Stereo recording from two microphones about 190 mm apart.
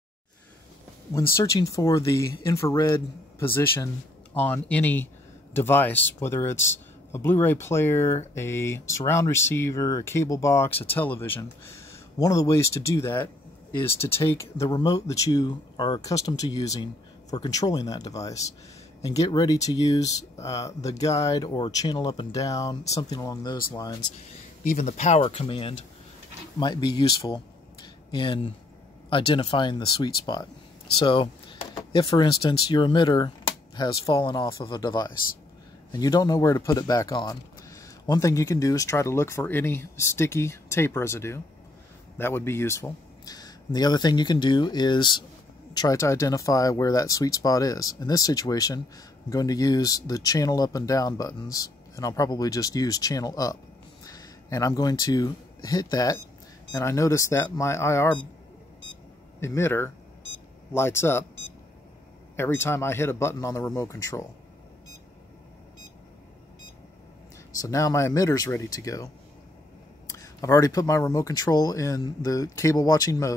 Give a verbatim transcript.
When searching for the infrared position on any device, whether it's a Blu-ray player, a surround receiver, a cable box, a television, one of the ways to do that is to take the remote that you are accustomed to using for controlling that device and get ready to use uh, the guide or channel up and down, something along those lines. Even the power command might be useful in identifying the sweet spot. So if, for instance, your emitter has fallen off of a device and you don't know where to put it back on, one thing you can do is try to look for any sticky tape residue. That would be useful. And the other thing you can do is try to identify where that sweet spot is. In this situation, I'm going to use the channel up and down buttons, and I'll probably just use channel up. And I'm going to hit that, and I notice that my I R emitter lights up every time I hit a button on the remote control. So now my emitter's ready to go. I've already put my remote control in the cable watching mode.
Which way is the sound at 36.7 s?
20° left (ahead or behind).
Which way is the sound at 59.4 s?
15° left (ahead or behind).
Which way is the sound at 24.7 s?
40° left (ahead or behind).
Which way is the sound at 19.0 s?
20° left (ahead or behind).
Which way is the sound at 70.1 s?
15° left (ahead or behind).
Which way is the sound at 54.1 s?
20° left (ahead or behind).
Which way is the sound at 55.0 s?
20° left (ahead or behind).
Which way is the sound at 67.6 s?
15° left (ahead or behind).